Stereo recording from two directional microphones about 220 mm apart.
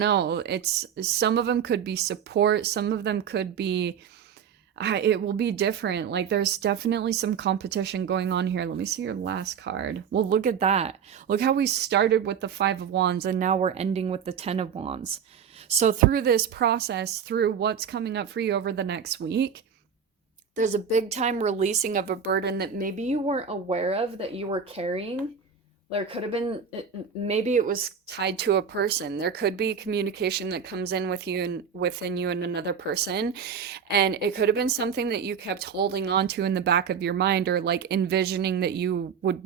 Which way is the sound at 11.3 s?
45° right (ahead or behind).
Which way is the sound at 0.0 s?
50° right (ahead or behind).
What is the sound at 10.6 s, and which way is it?
Speech, 30° right (ahead or behind).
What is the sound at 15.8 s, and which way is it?
Speech, 40° right (ahead or behind).